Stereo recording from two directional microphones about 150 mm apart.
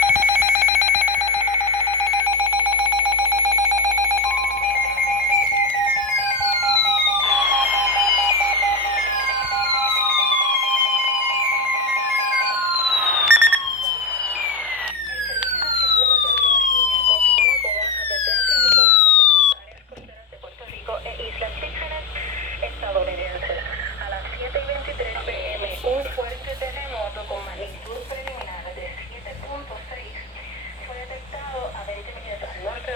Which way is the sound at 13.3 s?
15° right (ahead or behind).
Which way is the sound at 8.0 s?
25° right (ahead or behind).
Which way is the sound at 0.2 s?
15° right (ahead or behind).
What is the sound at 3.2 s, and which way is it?
Alarm clock, 20° right (ahead or behind).